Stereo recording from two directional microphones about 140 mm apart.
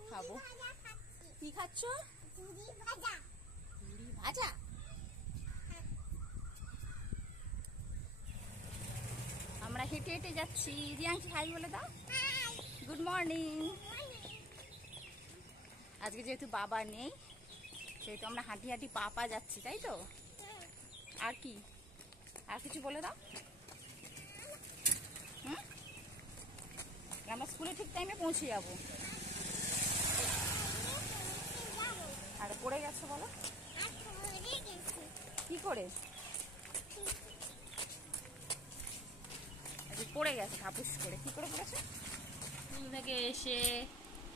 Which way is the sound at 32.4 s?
10° right (ahead or behind).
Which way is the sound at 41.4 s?
10° left (ahead or behind).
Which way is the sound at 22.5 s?
5° right (ahead or behind).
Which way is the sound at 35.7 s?
15° right (ahead or behind).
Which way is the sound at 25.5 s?
5° right (ahead or behind).